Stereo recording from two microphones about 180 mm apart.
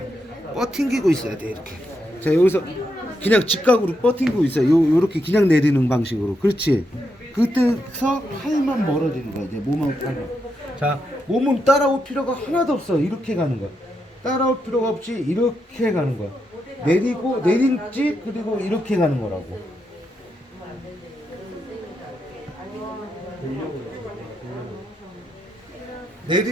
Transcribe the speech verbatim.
뻗팅기고 있어야 돼 이렇게. 자 여기서 그냥 직각으로 뻗팅기고 있어요. 요 요렇게 그냥 내리는 방식으로. 그렇지. 그때서 팔만 멀어지는 거야. 이제 몸하고 팔만. 자 몸은 따라올 필요가 하나도 없어. 이렇게 가는 거야. 따라올 필요가 없이 이렇게 가는 거야. 내리고 내린지 그리고 이렇게 가는 거라고. 내리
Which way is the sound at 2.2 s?
10° left (ahead or behind).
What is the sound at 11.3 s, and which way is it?
A man's voice, 5° right (ahead or behind).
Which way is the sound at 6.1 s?
65° left (ahead or behind).